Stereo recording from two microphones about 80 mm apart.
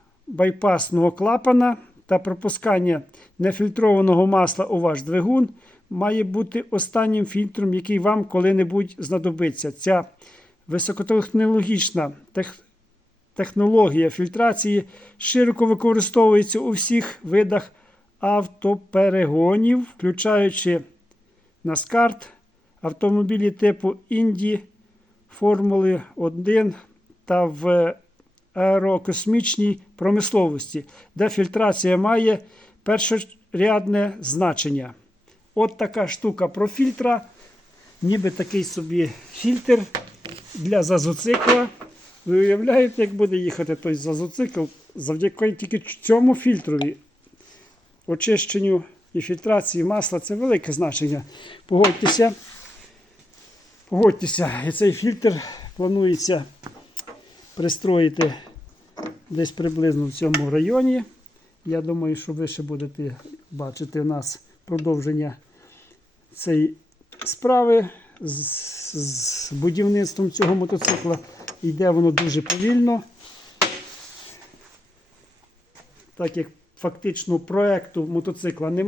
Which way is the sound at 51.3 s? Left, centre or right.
Left.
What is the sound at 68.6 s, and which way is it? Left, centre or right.
Speech, left.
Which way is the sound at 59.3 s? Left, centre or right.
Left.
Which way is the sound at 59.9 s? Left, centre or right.
Left.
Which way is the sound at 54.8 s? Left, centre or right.
Left.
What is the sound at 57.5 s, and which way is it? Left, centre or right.
Speech, left.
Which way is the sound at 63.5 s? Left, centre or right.
Left.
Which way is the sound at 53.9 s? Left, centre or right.
Centre.